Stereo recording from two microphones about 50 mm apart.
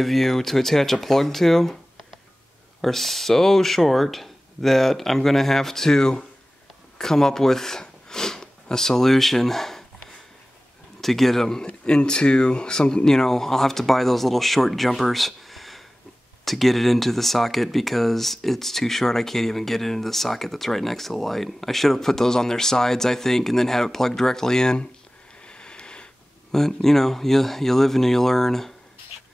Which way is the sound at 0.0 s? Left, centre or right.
Centre.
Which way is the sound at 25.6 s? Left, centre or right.
Centre.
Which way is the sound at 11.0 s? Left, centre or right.
Centre.